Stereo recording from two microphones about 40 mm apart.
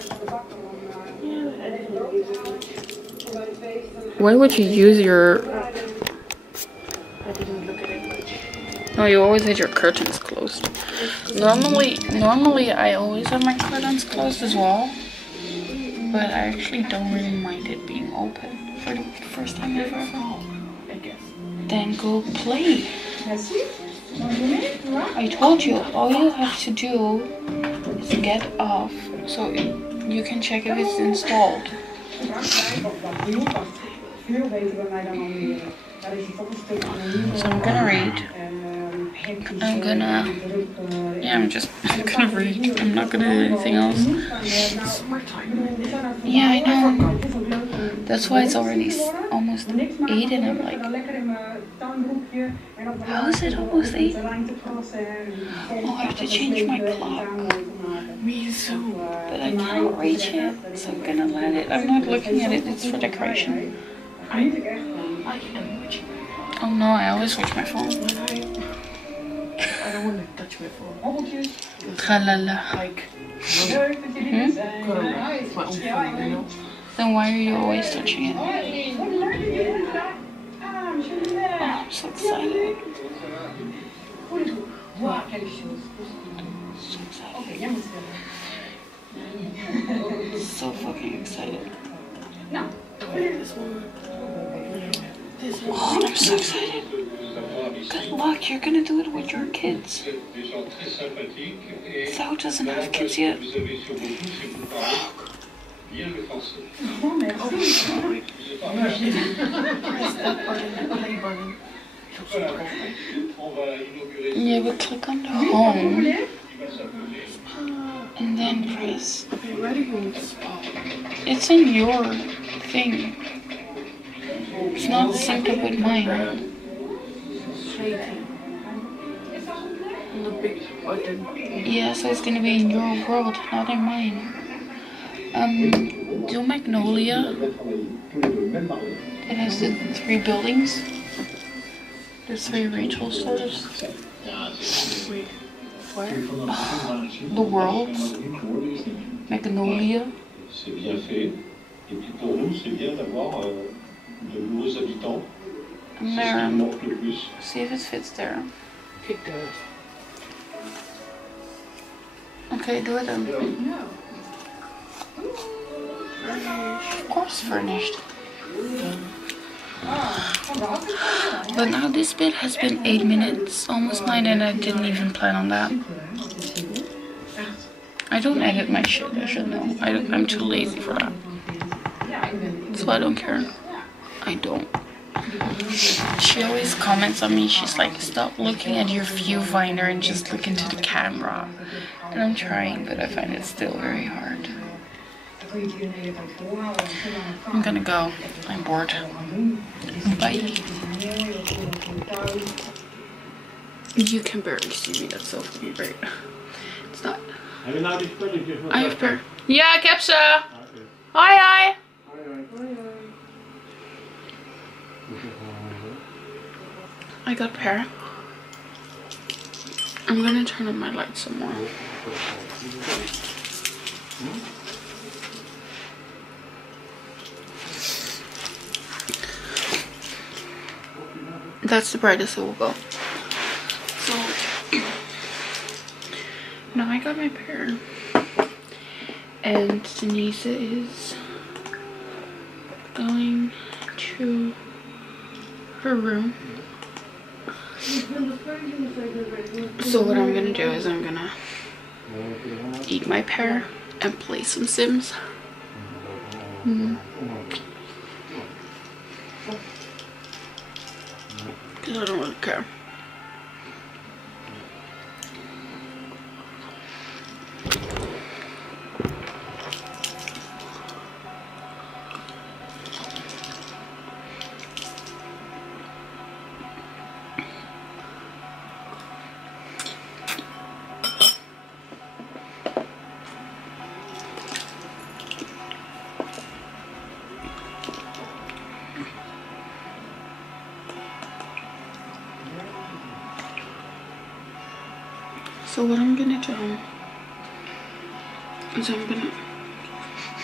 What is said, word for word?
Why would you use your... I didn't look at it much. No, you always had your curtains closed. Normally, normally I always have my curtains closed as well. But I actually don't really mind it being open for the first time ever. I guess. Then go play. I told you, all you have to do is get off so you can check if it's installed. So I'm gonna read. I'm gonna, yeah, I'm just I'm gonna read. I'm not gonna do anything else. Yeah, I know. That's why it's already almost eight, and I'm like, how is it almost eight? Oh, I have to change my clock. Me too. But I can't reach it, so I'm gonna let it. I'm not looking at it. It's for decoration. Oh no, I always switch my phone. I don't want to touch my phone. Tralala. Like, hmm? It's my own phone, you know? Then why are you always touching it? Oh, I'm so excited. So excited. So fucking excited. No. This one. Oh, I'm so excited. Good luck, you're gonna do it with your kids. Thou doesn't have kids yet. Oh, sorry. Yeah, but click on the home. And then press. It's in your thing. It's not synced up with mine. Yeah, so it's gonna be in your world, not in mine. Um, do Magnolia. It has the three buildings. The three retail stores. Wait, where? Oh, the worlds. Magnolia. C'est bien fait. Et puis pour nous, c'est bien d'avoir de nouveaux habitants. There. See if it fits there. It does. Oké, doe het dan. Of course furnished. But now this bit has been eight minutes, almost nine, and I didn't even plan on that. I don't edit my shit, I should know. I don't, I'm too lazy for that. So I don't care. I don't. She always comments on me, she's like, stop looking at your viewfinder and just look into the camera. And I'm trying, but I find it still very hard. I'm gonna go. I'm bored. Bye. You can barely see me, that's so fucking great. It's not. I have per. Ja, ik heb ze. Hoi, hoi. I got pear. I'm gonna turn up my lights some more. That's the brightest it will go. So now I got my pear, and Denise is going to her room. So what I'm gonna do is I'm gonna eat my pear and play some Sims. Mm. Cause I don't really care. So what I'm gonna do is I'm gonna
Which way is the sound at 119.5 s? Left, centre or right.
Centre.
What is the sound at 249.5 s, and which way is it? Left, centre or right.
A woman's voice, centre.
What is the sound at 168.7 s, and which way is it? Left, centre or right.
Music, centre.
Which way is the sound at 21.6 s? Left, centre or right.
Centre.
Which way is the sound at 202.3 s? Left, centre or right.
Centre.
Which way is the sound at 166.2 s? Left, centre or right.
Centre.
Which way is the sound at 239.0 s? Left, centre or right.
Centre.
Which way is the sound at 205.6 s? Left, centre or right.
Centre.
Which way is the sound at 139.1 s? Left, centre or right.
Centre.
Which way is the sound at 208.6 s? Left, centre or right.
Centre.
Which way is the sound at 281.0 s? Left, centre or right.
Left.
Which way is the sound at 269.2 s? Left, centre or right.
Centre.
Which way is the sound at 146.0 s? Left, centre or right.
Centre.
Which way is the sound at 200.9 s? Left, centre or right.
Right.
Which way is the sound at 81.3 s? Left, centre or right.
Centre.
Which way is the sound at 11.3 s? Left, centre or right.
Centre.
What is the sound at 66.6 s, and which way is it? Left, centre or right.
Speech, centre.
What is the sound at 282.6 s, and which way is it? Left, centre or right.
Music, left.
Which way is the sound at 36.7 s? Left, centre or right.
Centre.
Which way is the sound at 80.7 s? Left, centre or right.
Centre.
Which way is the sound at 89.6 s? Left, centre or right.
Centre.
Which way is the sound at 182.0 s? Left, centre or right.
Centre.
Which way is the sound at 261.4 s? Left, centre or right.
Centre.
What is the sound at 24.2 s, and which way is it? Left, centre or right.
A woman's voice, centre.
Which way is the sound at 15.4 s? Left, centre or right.
Centre.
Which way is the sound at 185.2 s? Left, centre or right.
Centre.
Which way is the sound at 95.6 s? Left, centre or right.
Centre.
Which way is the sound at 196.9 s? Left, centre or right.
Centre.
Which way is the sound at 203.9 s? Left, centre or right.
Centre.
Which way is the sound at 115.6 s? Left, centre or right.
Centre.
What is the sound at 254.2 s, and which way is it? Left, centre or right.
Speech, centre.